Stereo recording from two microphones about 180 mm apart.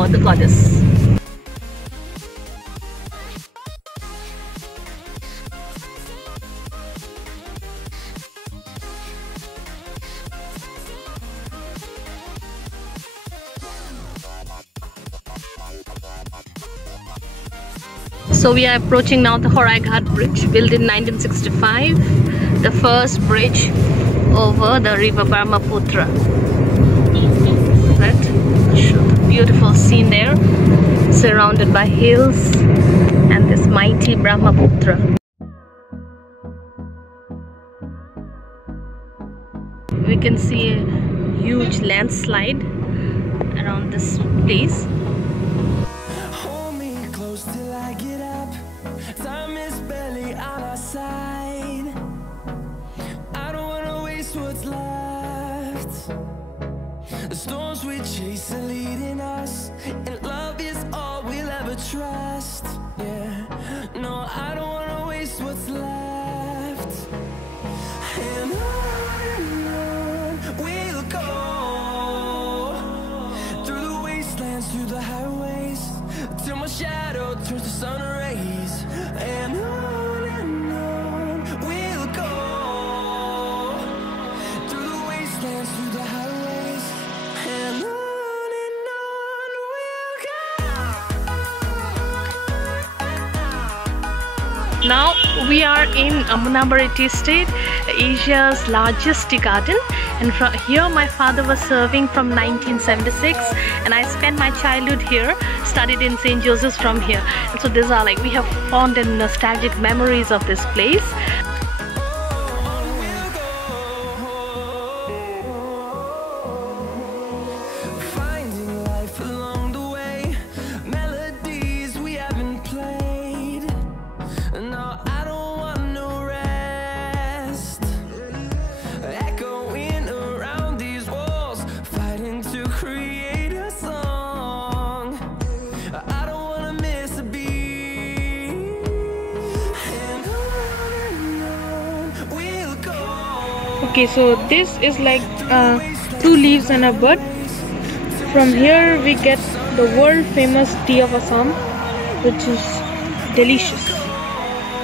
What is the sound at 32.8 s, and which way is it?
Speech, centre (ahead or behind).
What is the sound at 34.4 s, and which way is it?
Speech, 15° right (ahead or behind).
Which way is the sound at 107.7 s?
10° right (ahead or behind).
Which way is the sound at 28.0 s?
5° left (ahead or behind).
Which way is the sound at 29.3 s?
5° left (ahead or behind).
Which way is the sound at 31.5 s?
15° right (ahead or behind).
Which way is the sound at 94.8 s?
5° right (ahead or behind).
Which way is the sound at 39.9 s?
Centre (ahead or behind).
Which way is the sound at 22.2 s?
Centre (ahead or behind).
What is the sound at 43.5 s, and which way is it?
Vehicle, centre (ahead or behind).